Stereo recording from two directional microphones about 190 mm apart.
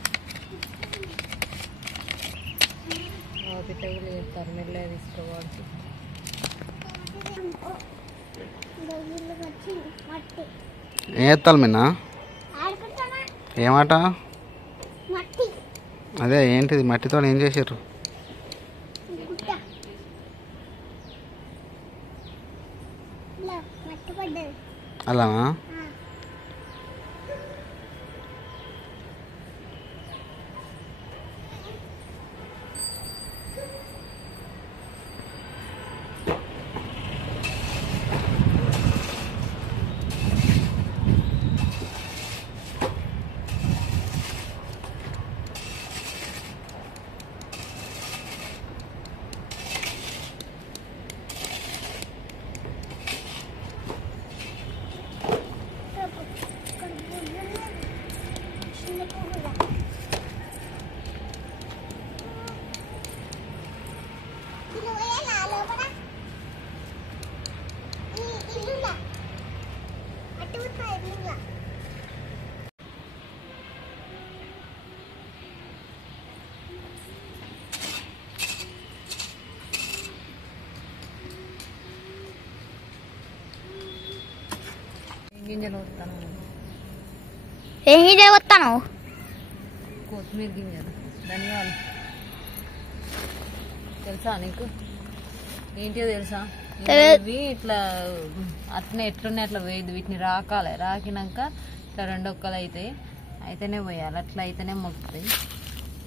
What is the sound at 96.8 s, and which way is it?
Speech, centre (ahead or behind).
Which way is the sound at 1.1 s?
45° right (ahead or behind).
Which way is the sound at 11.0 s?
10° right (ahead or behind).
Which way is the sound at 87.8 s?
5° left (ahead or behind).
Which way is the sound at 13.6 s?
5° right (ahead or behind).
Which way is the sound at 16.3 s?
5° right (ahead or behind).